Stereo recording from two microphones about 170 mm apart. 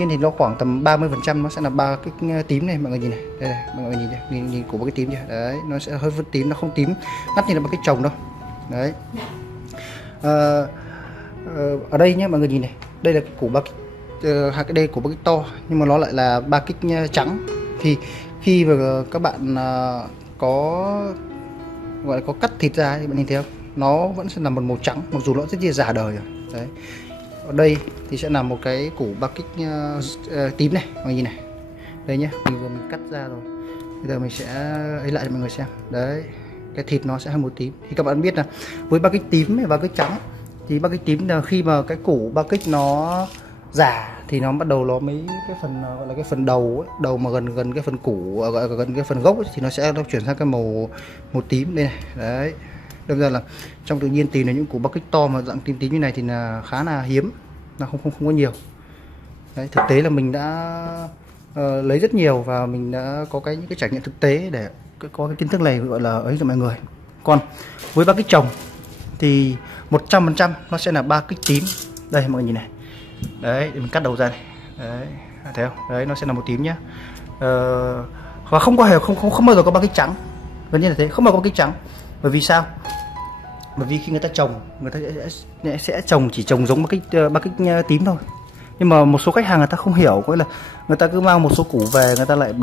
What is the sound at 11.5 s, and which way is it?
Speech, 10° left (ahead or behind).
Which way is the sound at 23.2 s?
Centre (ahead or behind).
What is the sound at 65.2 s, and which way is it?
Speech, 15° left (ahead or behind).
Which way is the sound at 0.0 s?
5° right (ahead or behind).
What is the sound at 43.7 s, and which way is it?
Speech, 20° left (ahead or behind).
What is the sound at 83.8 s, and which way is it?
A man's voice, 25° right (ahead or behind).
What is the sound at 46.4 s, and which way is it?
A man's voice, 5° right (ahead or behind).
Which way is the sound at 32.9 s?
10° left (ahead or behind).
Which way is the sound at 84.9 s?
10° right (ahead or behind).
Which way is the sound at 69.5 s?
20° left (ahead or behind).